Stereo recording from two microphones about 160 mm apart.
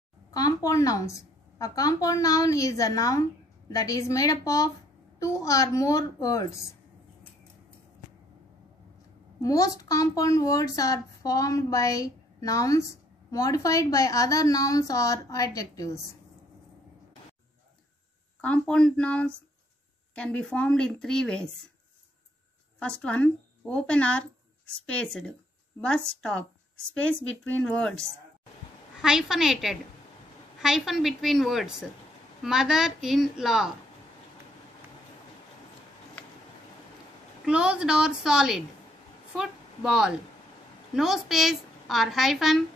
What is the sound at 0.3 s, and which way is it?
Speech, 20° left (ahead or behind).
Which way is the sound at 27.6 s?
5° left (ahead or behind).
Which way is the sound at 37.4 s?
5° right (ahead or behind).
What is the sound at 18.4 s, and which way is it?
A woman's voice, 5° left (ahead or behind).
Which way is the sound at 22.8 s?
5° left (ahead or behind).